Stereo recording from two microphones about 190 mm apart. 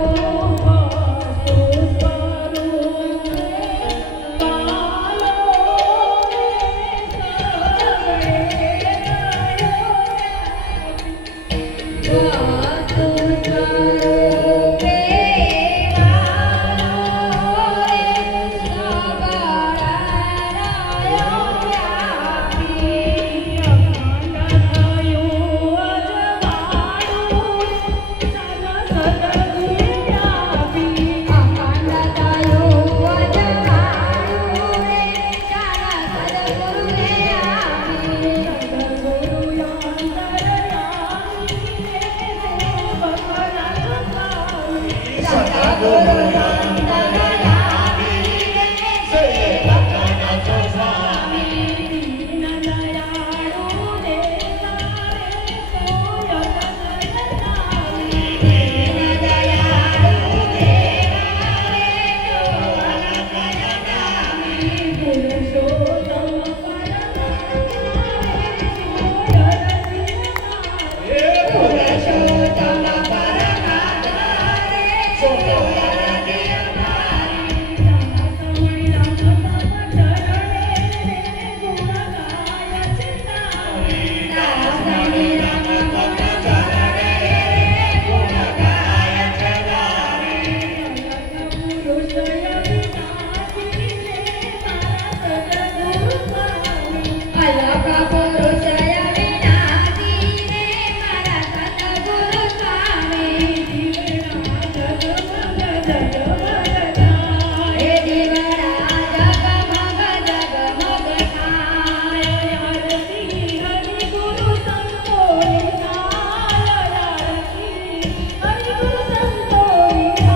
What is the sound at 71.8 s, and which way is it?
Music, 60° right (ahead or behind).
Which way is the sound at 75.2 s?
50° right (ahead or behind).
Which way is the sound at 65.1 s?
60° right (ahead or behind).